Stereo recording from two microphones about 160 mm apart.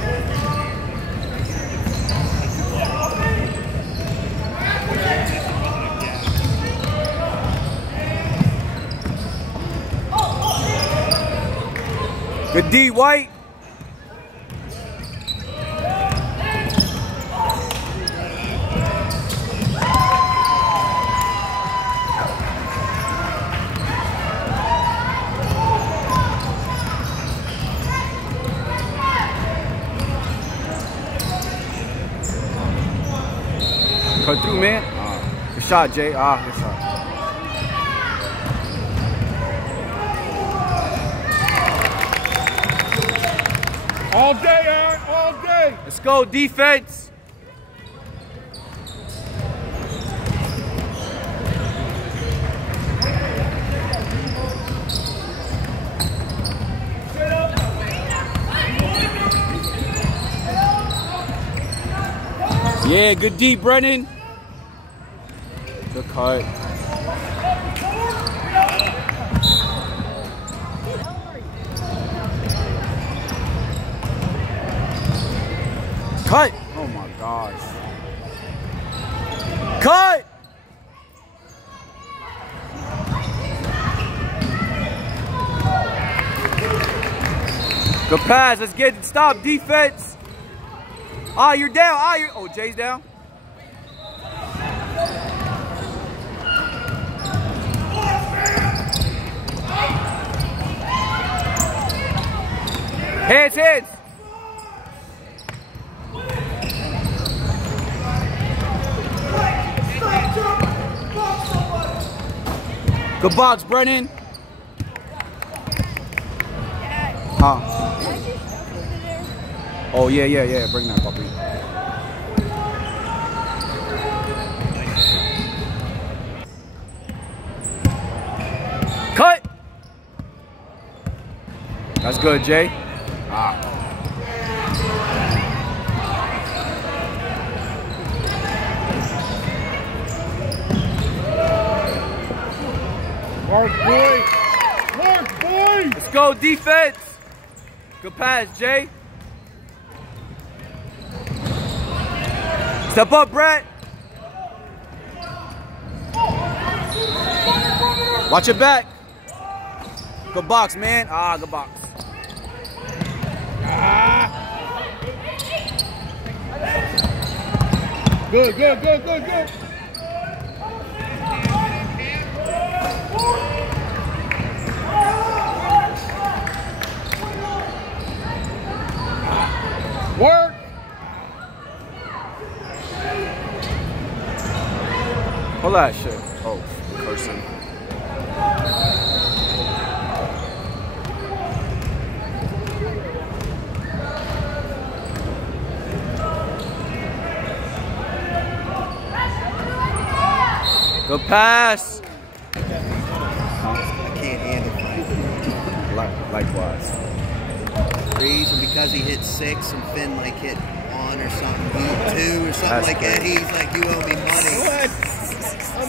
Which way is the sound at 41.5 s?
70° left (ahead or behind).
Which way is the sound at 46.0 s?
10° left (ahead or behind).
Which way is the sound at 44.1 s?
80° right.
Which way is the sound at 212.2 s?
65° left (ahead or behind).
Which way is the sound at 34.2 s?
10° left (ahead or behind).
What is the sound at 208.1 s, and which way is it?
Speech, 55° left (ahead or behind).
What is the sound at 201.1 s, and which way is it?
Speech, 5° left (ahead or behind).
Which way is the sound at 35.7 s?
15° left (ahead or behind).